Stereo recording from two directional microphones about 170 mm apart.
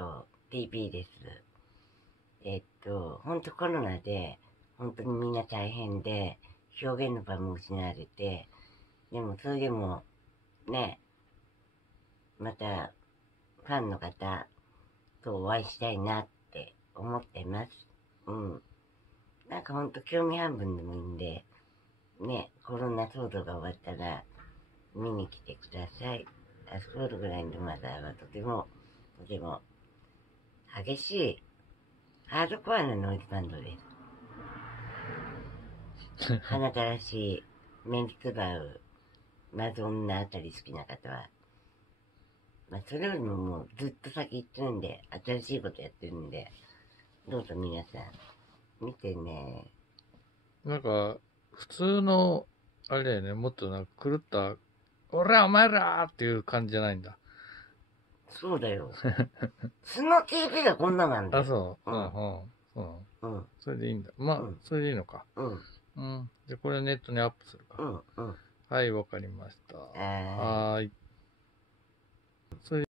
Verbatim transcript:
ティーピー です。えっと、ほんとコロナで、本当にみんな大変で、表現の場も失われて、でもそれでも、ね、また、ファンの方とお会いしたいなって思ってます。うん。なんかほんと興味半分でもいいんで、ね、コロナ騒動が終わったら、見に来てください。アスフォールぐらいのマザーはとても、とても、激しい、ハードコアなノイズバンドです。花たらしい、メンツバウ、マゾンナあたり好きな方は、まあ、それよりももうずっと先行ってるんで、新しいことやってるんで、どうぞ皆さん、見てね。なんか、普通の、あれだよね、もっとなんか狂った、俺はお前らーっていう感じじゃないんだ。そうだよ。その ティーピー がこんななんだよ。あ、そう。うん、うん、うん。うん。それでいいんだ。まあ、うん、それでいいのか。うん。うん。じゃこれネットにアップするか。うん、うん。はい、わかりました。はーい。それ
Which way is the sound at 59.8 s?
15° left (ahead or behind).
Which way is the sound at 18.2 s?
15° left (ahead or behind).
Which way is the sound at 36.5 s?
15° left (ahead or behind).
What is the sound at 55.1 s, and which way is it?
Speech, 25° left (ahead or behind).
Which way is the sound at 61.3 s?
25° left (ahead or behind).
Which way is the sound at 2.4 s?
15° left (ahead or behind).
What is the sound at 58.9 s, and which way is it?
Speech, 25° left (ahead or behind).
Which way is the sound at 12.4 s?
15° left (ahead or behind).